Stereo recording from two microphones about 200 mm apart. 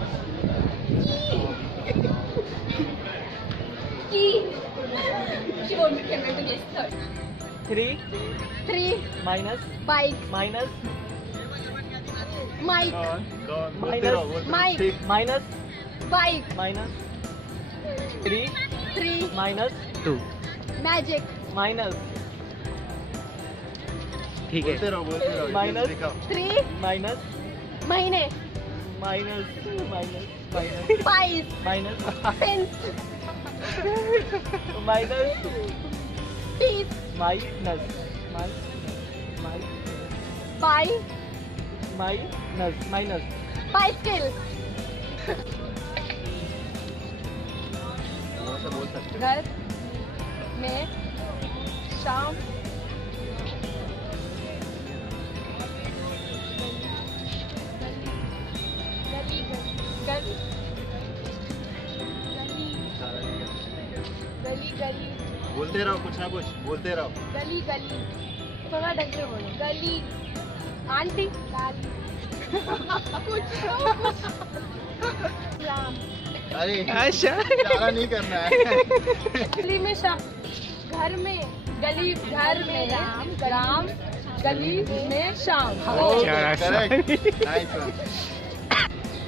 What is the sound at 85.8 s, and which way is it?
Speech, 5° right (ahead or behind).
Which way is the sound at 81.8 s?
15° left (ahead or behind).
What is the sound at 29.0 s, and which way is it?
Speech, 15° right (ahead or behind).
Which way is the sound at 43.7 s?
15° left (ahead or behind).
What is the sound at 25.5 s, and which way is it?
Speech, 10° right (ahead or behind).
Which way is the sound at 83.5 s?
15° left (ahead or behind).